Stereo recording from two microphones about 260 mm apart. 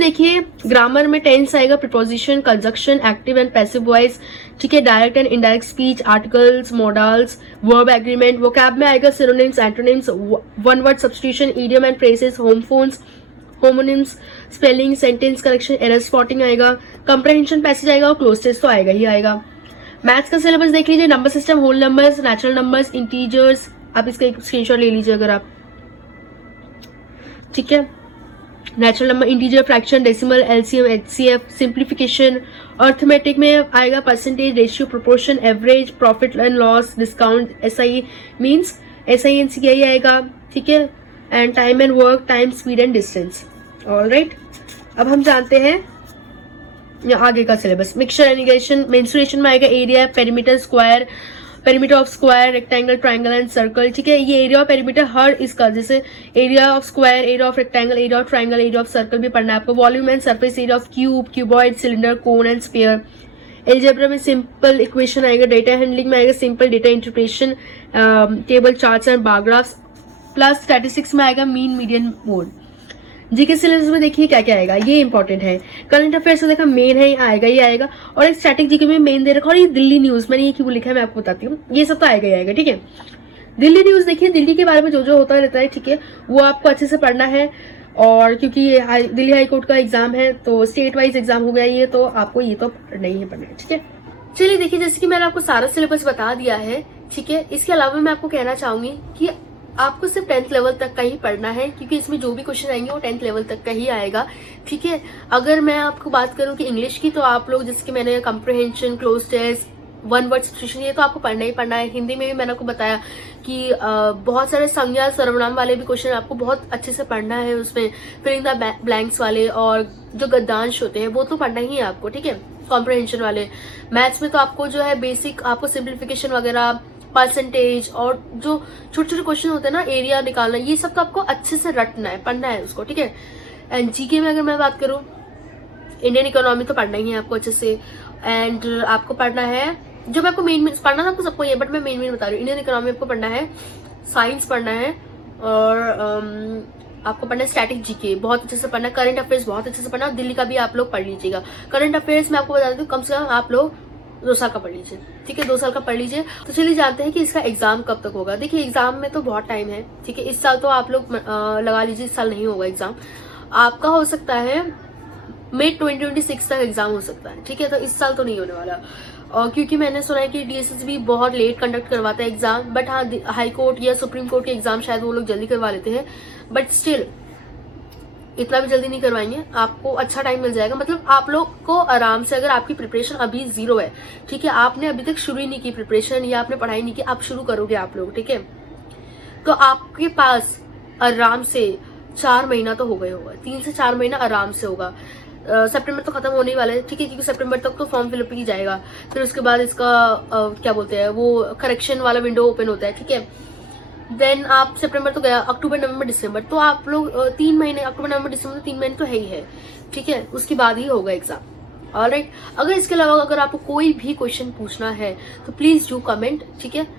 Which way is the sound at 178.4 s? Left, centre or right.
Centre.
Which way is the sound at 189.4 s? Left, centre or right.
Centre.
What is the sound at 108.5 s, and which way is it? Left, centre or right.
A woman's voice, centre.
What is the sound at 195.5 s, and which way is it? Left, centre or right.
A woman's voice, centre.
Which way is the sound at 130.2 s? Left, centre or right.
Centre.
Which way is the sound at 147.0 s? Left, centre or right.
Centre.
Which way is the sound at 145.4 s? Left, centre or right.
Centre.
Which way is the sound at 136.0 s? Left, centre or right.
Centre.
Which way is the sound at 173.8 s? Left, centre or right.
Centre.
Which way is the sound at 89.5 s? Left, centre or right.
Left.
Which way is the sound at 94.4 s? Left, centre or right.
Centre.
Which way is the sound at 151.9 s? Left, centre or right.
Centre.